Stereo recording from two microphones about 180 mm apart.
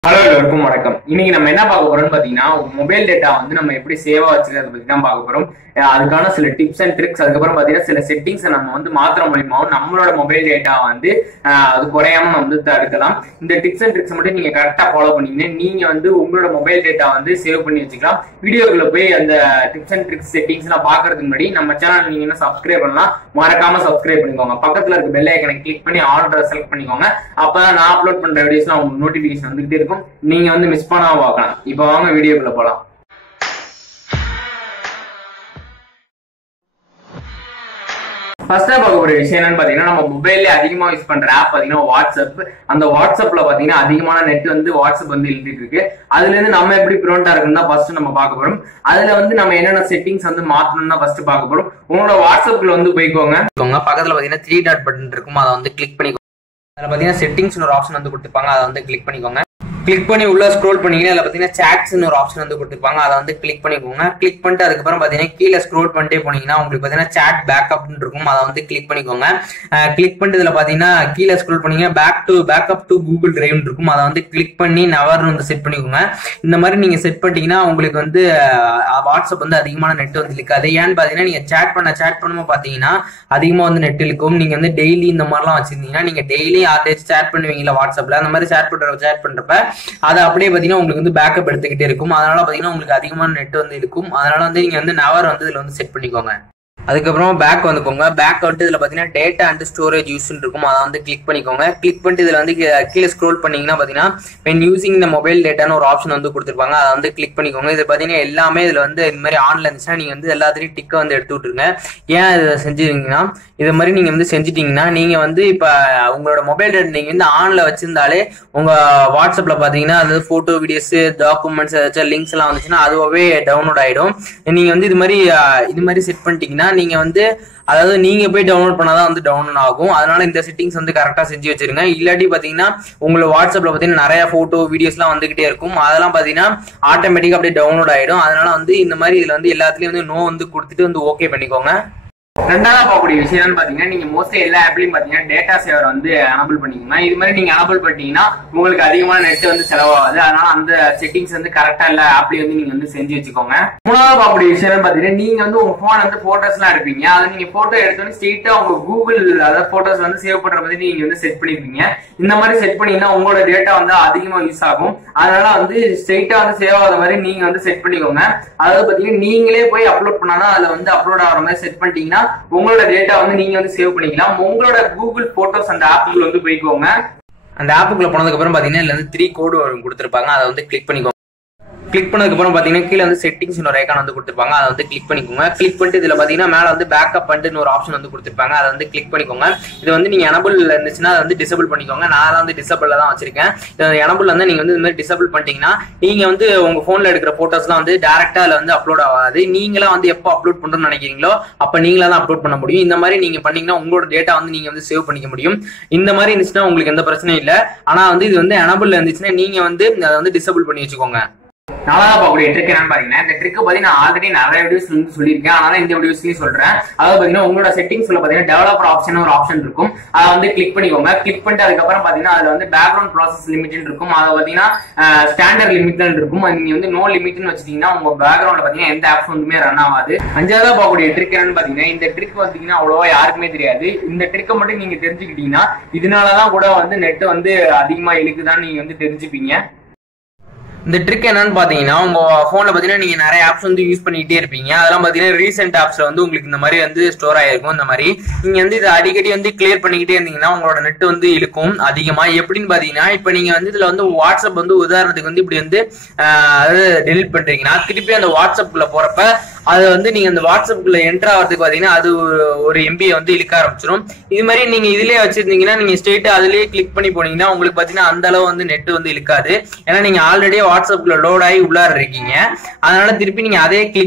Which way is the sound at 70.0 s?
Centre (ahead or behind).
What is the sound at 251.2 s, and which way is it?
Speech, 5° left (ahead or behind).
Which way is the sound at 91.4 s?
Centre (ahead or behind).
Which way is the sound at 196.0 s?
5° left (ahead or behind).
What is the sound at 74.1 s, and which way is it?
Speech, centre (ahead or behind).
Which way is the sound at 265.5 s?
Centre (ahead or behind).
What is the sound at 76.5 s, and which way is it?
Speech, 5° right (ahead or behind).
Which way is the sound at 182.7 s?
5° left (ahead or behind).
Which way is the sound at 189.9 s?
5° left (ahead or behind).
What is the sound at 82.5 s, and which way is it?
Speech, centre (ahead or behind).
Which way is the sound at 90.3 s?
Centre (ahead or behind).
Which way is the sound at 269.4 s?
Centre (ahead or behind).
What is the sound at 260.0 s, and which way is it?
Speech, centre (ahead or behind).